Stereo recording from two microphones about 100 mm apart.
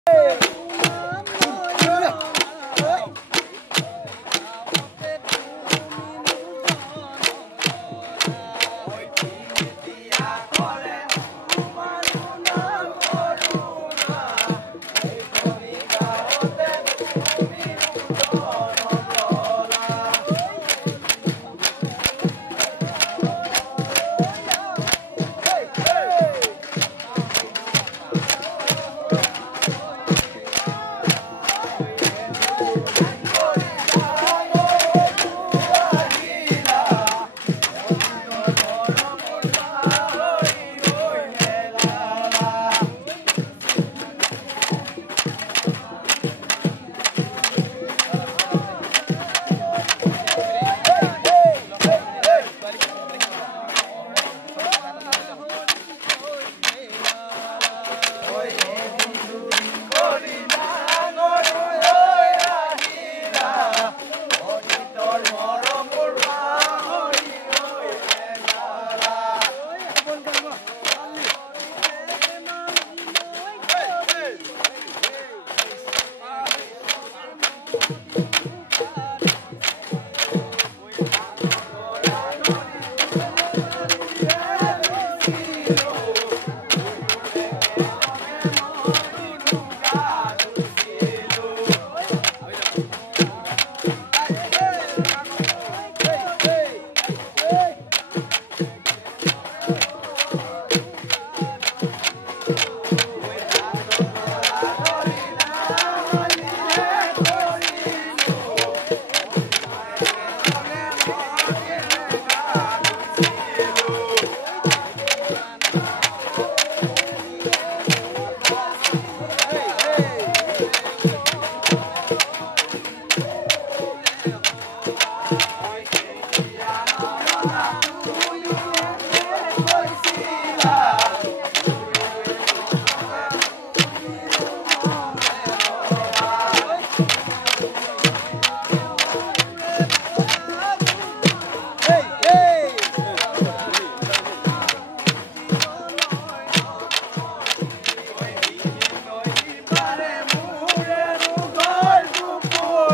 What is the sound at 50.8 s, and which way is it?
Music, 15° right (ahead or behind).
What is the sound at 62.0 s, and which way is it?
Chant, 15° right (ahead or behind).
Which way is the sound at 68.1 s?
10° right (ahead or behind).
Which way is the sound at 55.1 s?
10° right (ahead or behind).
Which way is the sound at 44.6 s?
15° right (ahead or behind).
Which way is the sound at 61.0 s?
20° left (ahead or behind).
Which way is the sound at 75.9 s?
15° right (ahead or behind).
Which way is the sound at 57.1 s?
10° right (ahead or behind).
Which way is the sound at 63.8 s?
10° right (ahead or behind).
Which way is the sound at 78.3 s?
15° right (ahead or behind).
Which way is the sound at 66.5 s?
10° right (ahead or behind).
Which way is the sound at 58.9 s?
10° right (ahead or behind).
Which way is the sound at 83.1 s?
20° left (ahead or behind).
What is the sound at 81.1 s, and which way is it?
Music, 15° right (ahead or behind).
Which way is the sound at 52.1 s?
15° right (ahead or behind).